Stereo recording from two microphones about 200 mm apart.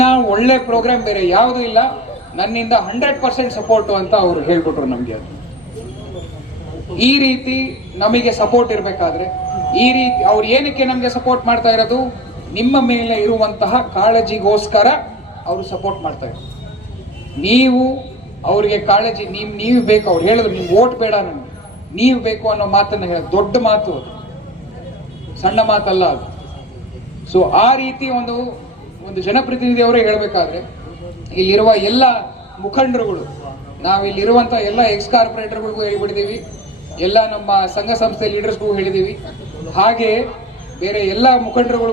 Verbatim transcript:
ಒಳ್ಳೆ ಪ್ರೋಗ್ರಾಮ್ ಬೇರೆ ಯಾವುದೂ ಇಲ್ಲ, ನನ್ನಿಂದ ಹಂಡ್ರೆಡ್ ಪರ್ಸೆಂಟ್ ಸಪೋರ್ಟು ಅಂತ ಅವರು ಹೇಳ್ಕೊಟ್ರು ನಮಗೆ. ಅದು ಈ ರೀತಿ ನಮಗೆ ಸಪೋರ್ಟ್ ಇರಬೇಕಾದ್ರೆ, ಈ ರೀತಿ ಅವ್ರು ಏನಕ್ಕೆ ನಮಗೆ ಸಪೋರ್ಟ್ ಮಾಡ್ತಾ ಇರೋದು, ನಿಮ್ಮ ಮೇಲೆ ಇರುವಂತಹ ಕಾಳಜಿಗೋಸ್ಕರ ಅವರು ಸಪೋರ್ಟ್ ಮಾಡ್ತಾ ಇರೋದು. ನೀವು ಅವ್ರಿಗೆ ಕಾಳಜಿ, ನೀವು ನೀವು ಬೇಕು, ಅವ್ರು ಹೇಳಿದ್ರು ನಿಮ್ಗೆ ಓಟ್ ಬೇಡ ನನಗೆ, ನೀವು ಬೇಕು ಅನ್ನೋ ಮಾತನ್ನ ಹೇಳ, ದೊಡ್ಡ ಮಾತು ಅದು, ಸಣ್ಣ ಮಾತಲ್ಲ ಅದು. ಸೊ ಆ ರೀತಿ ಒಂದು ಒಂದು ಜನಪ್ರತಿನಿಧಿಯವರೇ ಹೇಳಬೇಕಾದ್ರೆ, ಇಲ್ಲಿರುವ ಎಲ್ಲ ಮುಖಂಡರುಗಳು, ನಾವಿಲ್ಲಿರುವಂಥ ಎಲ್ಲ ಎಕ್ಸ್ ಕಾರ್ಪೊರೇಟರ್ಗಳಿಗೂ ಹೇಳಿಬಿಟ್ಟಿದ್ದೀವಿ, ಎಲ್ಲ ನಮ್ಮ ಸಂಘ ಸಂಸ್ಥೆ ಲೀಡರ್ಸ್ಗೂ ಹೇಳಿದ್ದೀವಿ, ಹಾಗೆ ಬೇರೆ ಎಲ್ಲ ಮುಖಂಡರುಗಳು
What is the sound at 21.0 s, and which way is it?
A man's voice, 30° left (ahead or behind).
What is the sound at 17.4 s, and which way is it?
A man's voice, 30° left (ahead or behind).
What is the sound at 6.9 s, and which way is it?
A man's voice, 30° left (ahead or behind).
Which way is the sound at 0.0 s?
30° left (ahead or behind).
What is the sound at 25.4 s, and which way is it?
A man's voice, 30° left (ahead or behind).